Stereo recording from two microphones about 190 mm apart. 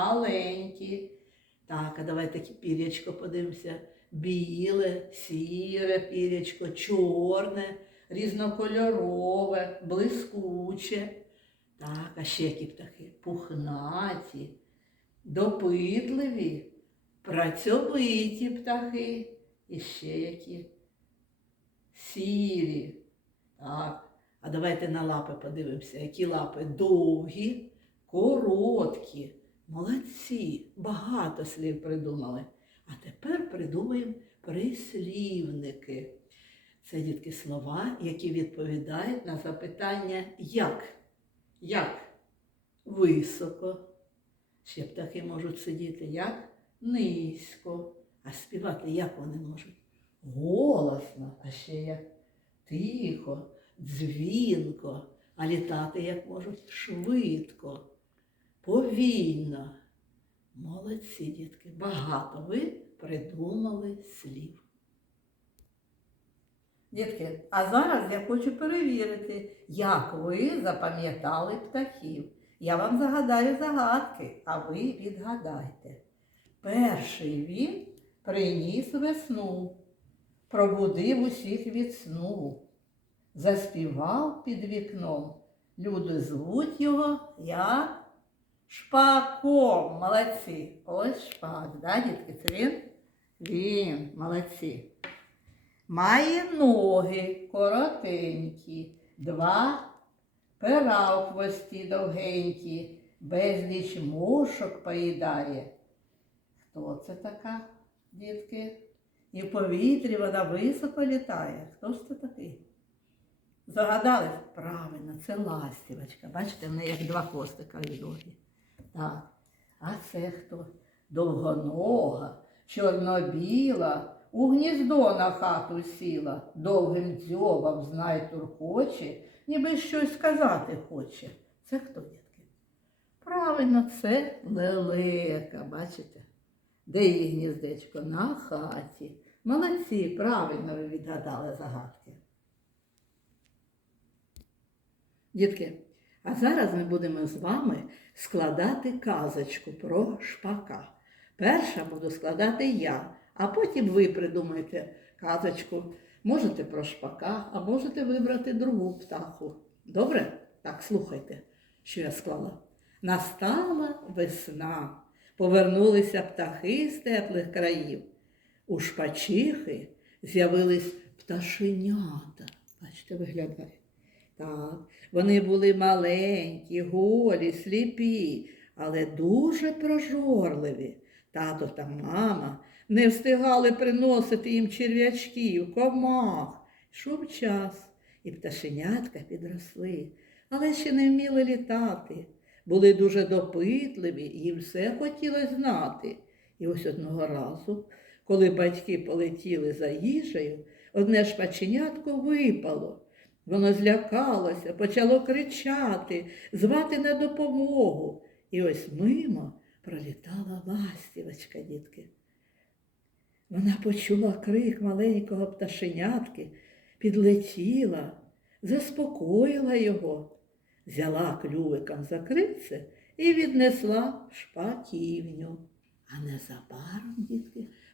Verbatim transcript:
маленькі. Так, а давайте пір'ячко подивимося. Біле, сіре пір'ячко, чорне, різнокольорове, блискуче. Так, а ще які птахи? Пухнаті, допитливі, працьовиті птахи. І ще які? Сірі. Так, а давайте на лапи подивимося, які лапи довгі, короткі. Молодці, багато слів придумали. А тепер придумаємо прислівники. Це, дітки, слова, які відповідають на запитання «як?». Як? Високо. Ще птахи можуть сидіти як? Низько. А співати як вони можуть? Голосно. А ще як? Тихо, дзвінко. А літати як можуть? Швидко, повільно. Молодці, дітки, багато ви придумали слів. Дітки, а зараз я хочу перевірити, як ви запам'ятали птахів. Я вам загадаю загадки, а ви відгадайте. Перший він приніс весну, пробудив усіх від сну, заспівав під вікном. Люди звуть його як Шпаком. Молодці. Ось шпак, да, дітки? Це він? Він. Молодці. Має ноги коротенькі, два пера у хвості довгенькі, безліч мушок поїдає. Хто це така, дітки? І в повітрі вона високо літає. Хто ж це такий? Загадали? Правильно, це ластівочка. Бачите, в неї як два хвостика від ноги. Так. А це хто? Довгонога, чорно-біла, у гніздо на хату сіла, довгим дзьобом, знай, туркоче, ніби щось сказати хоче. Це хто, дітки? Правильно, це лелека, бачите? Де її гніздечко? На хаті. Молодці, правильно ви відгадали загадки. Дітки, а зараз ми будемо з вами складати казочку про шпака. Перша буду складати я, а потім ви придумаєте казочку. Можете про шпака, а можете вибрати другу птаху. Добре? Так, слухайте, що я склала. Настала весна. Повернулися птахи з теплих країв. У шпачихи з'явились пташенята. Бачите, виглядає. Так, вони були маленькі, голі, сліпі, але дуже прожорливі. Тато та мама не встигали приносити їм черв'ячків, комах. Йшов час, і пташенятка підросли, але ще не вміли літати. Були дуже допитливі, їм все хотілося знати. І ось одного разу, коли батьки полетіли за їжею, одне шпаченятко випало. Воно злякалося, почало кричати, звати на допомогу. І ось мимо пролітала ластівочка, дітки. Вона почула крик маленького пташенятки, підлетіла, заспокоїла його, взяла клювиком за крильце і віднесла в шпаківню. А незабаром, дітки,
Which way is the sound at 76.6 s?
30° left (ahead or behind).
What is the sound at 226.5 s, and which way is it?
Speech, 55° right (ahead or behind).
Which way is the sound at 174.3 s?
55° right (ahead or behind).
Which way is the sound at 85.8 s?
35° left (ahead or behind).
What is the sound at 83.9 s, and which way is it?
A woman's voice, 40° left (ahead or behind).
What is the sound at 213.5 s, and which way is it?
Speech, 60° right (ahead or behind).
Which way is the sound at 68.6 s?
25° left (ahead or behind).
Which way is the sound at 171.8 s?
55° right (ahead or behind).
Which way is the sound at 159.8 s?
55° right (ahead or behind).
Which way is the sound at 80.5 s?
30° left (ahead or behind).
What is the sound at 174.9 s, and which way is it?
Speech, 55° right (ahead or behind).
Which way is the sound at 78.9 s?
30° left (ahead or behind).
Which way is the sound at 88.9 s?
25° left (ahead or behind).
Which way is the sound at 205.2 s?
60° right (ahead or behind).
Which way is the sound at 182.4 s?
60° right (ahead or behind).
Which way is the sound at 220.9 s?
60° right (ahead or behind).